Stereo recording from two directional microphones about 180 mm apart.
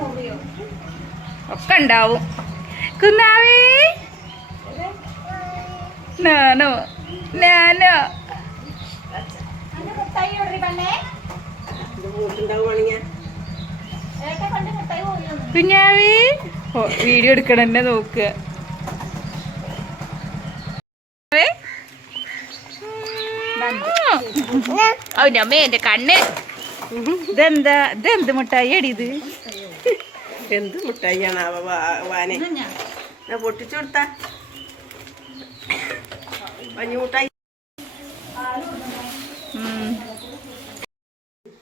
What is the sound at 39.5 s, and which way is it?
Bird, 5° right (ahead or behind).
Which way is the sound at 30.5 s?
25° left (ahead or behind).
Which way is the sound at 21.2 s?
Centre (ahead or behind).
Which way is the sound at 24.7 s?
10° left (ahead or behind).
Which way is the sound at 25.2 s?
10° right (ahead or behind).